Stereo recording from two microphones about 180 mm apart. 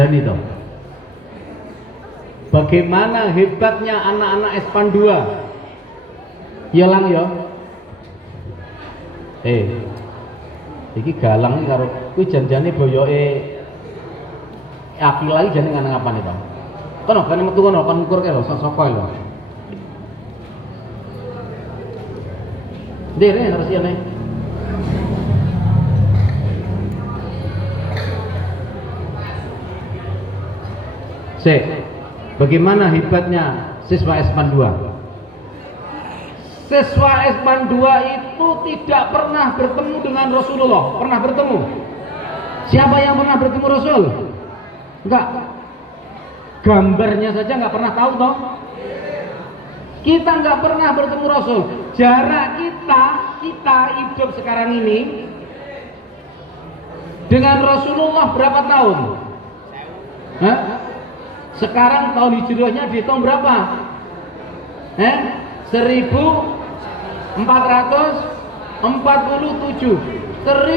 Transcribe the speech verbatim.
Dan itu bagaimana hebatnya anak-anak S P A N dua. Ya lang ya. Eh. Iki galang karo kuwi janjane boyoke Akil lagi jane nang ngapane to. Kono kan metu kono kon ngukur ke lho sapa lho. Dere harus ya nih. C. Bagaimana hebatnya siswa S P A N dua? Siswa S P A N dua itu tidak pernah bertemu dengan Rasulullah. Pernah bertemu? Siapa yang pernah bertemu Rasul? Enggak. Gambarnya saja enggak pernah tahu toh. Kita enggak pernah bertemu Rasul. Jarak kita, kita hidup sekarang ini dengan Rasulullah berapa tahun? Hah? Sekarang tahun hijriahnya dihitung berapa? Eh? seribu empat ratus empat puluh tujuh.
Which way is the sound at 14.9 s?
45° left (ahead or behind).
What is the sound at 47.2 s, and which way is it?
A man's voice, 45° left (ahead or behind).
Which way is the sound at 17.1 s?
45° left (ahead or behind).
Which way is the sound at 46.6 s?
45° left (ahead or behind).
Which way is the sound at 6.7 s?
50° left (ahead or behind).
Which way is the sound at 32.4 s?
45° left (ahead or behind).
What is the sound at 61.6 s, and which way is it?
A man's voice, 45° left (ahead or behind).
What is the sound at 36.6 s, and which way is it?
A man's voice, 45° left (ahead or behind).